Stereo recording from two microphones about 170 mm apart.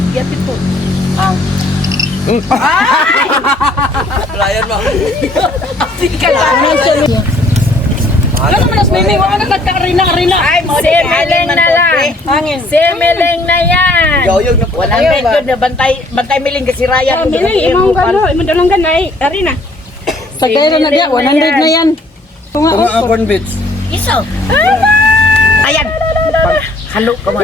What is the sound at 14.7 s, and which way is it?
A man's voice, 5° left (ahead or behind).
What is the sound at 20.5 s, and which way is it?
A man's voice, 25° left (ahead or behind).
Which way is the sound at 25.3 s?
5° left (ahead or behind).